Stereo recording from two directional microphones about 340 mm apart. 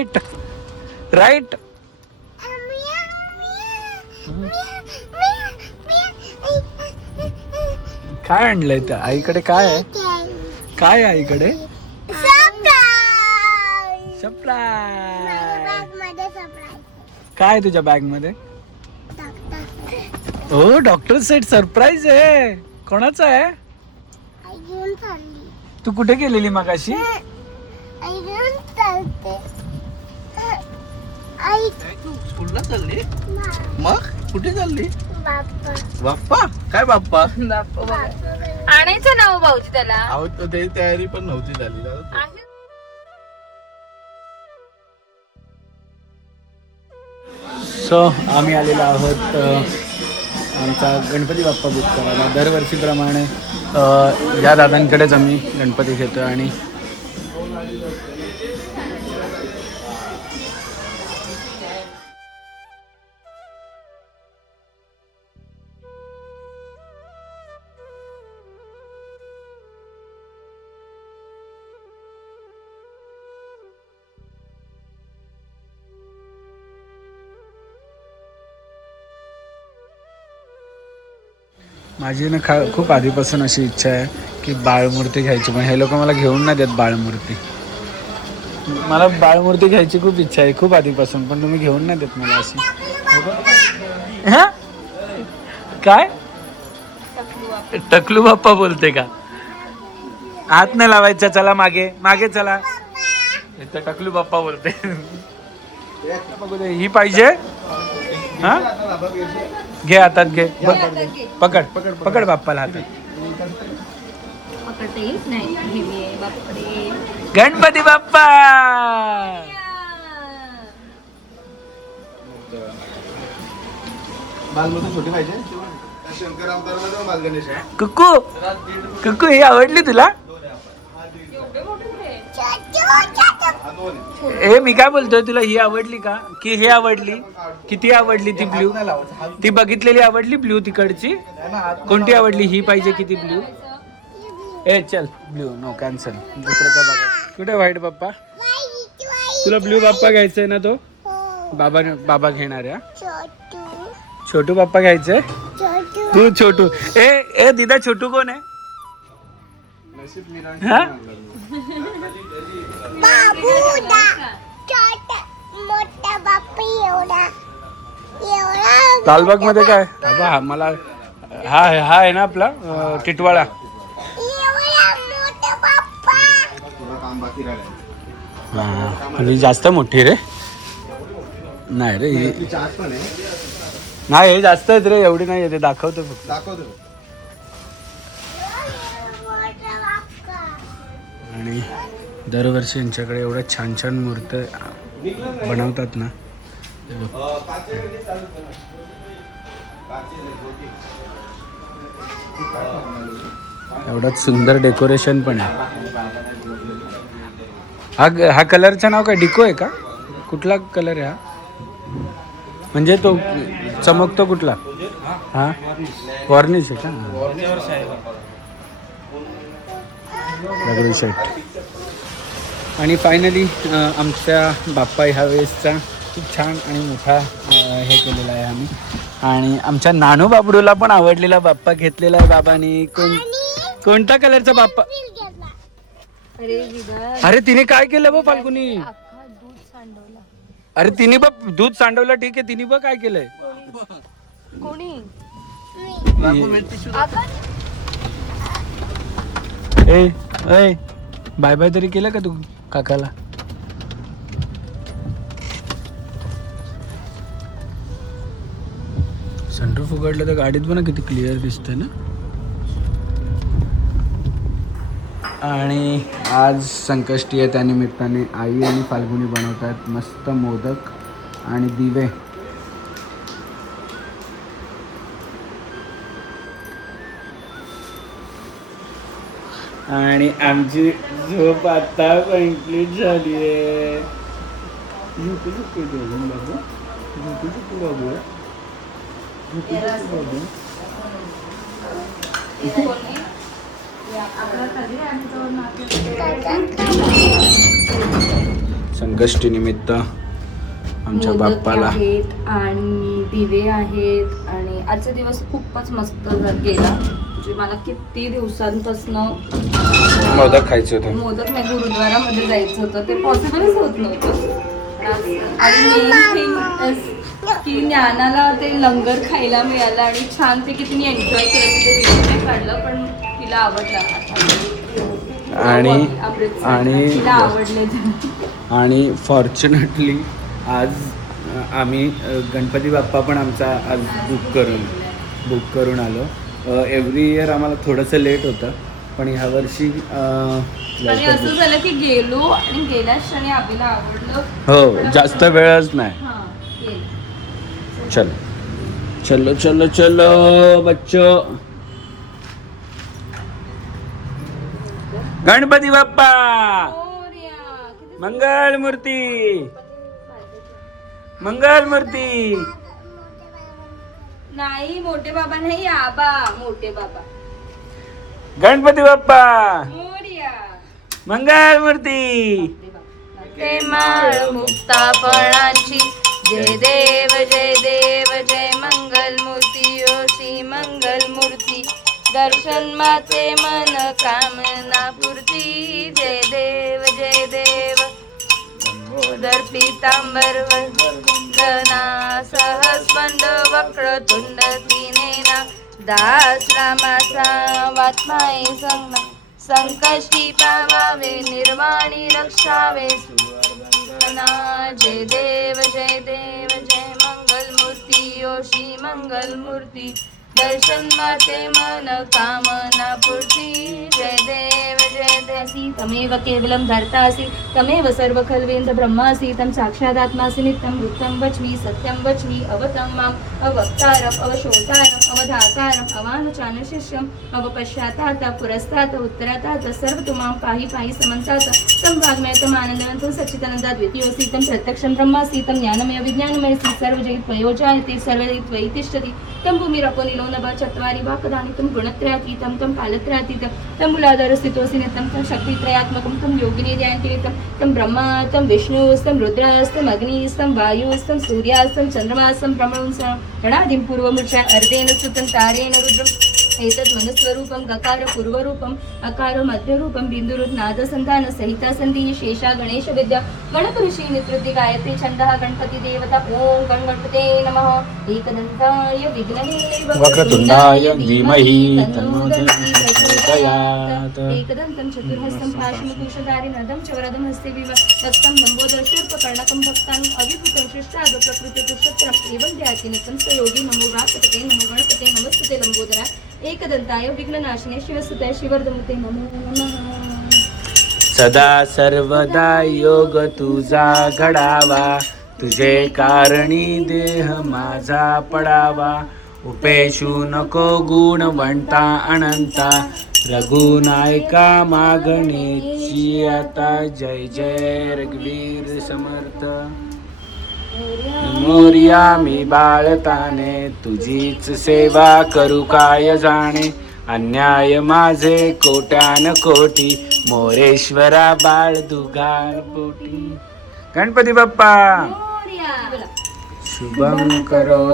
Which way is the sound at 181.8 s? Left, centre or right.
Centre.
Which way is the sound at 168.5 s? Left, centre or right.
Right.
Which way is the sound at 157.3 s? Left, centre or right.
Centre.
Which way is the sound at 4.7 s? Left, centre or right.
Centre.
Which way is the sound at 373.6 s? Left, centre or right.
Centre.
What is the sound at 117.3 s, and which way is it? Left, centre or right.
A man's voice, centre.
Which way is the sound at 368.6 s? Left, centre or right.
Centre.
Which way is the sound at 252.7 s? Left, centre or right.
Centre.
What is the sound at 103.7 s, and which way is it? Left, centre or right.
A man's voice, centre.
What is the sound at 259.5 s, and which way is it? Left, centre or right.
Speech, centre.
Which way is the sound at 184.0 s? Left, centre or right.
Centre.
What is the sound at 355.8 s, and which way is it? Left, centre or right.
A man's voice, centre.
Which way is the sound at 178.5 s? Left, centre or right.
Centre.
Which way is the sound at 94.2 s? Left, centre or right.
Centre.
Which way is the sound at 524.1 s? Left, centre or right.
Centre.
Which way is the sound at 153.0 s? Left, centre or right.
Centre.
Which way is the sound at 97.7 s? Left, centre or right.
Centre.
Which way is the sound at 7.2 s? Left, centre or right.
Centre.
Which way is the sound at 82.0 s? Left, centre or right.
Centre.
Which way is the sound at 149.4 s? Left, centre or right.
Right.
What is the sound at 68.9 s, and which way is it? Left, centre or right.
Music, centre.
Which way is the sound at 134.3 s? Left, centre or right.
Centre.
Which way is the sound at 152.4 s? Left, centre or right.
Centre.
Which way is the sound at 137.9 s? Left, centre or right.
Right.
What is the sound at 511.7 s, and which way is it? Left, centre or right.
Mantra, centre.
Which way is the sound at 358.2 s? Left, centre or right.
Centre.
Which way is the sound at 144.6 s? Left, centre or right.
Centre.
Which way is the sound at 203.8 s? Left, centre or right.
Centre.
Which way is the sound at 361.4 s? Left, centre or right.
Centre.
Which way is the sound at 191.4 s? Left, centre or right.
Centre.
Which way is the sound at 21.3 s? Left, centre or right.
Right.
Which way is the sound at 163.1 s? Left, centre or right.
Right.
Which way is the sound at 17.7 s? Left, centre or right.
Right.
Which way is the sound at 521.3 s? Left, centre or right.
Right.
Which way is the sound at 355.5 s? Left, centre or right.
Centre.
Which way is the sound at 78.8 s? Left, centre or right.
Centre.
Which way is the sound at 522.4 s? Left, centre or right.
Centre.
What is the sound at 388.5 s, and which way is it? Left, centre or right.
Music, left.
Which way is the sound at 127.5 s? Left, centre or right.
Centre.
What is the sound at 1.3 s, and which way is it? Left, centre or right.
Speech, right.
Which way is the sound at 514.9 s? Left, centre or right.
Centre.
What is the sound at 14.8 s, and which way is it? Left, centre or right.
Dog, right.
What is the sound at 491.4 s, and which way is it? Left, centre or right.
Mantra, centre.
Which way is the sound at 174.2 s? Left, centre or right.
Right.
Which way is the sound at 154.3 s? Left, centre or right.
Centre.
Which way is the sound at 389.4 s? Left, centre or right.
Centre.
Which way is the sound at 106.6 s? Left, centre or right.
Centre.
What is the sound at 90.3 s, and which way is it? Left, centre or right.
Speech, right.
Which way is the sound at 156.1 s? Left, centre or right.
Right.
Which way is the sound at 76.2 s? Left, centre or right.
Centre.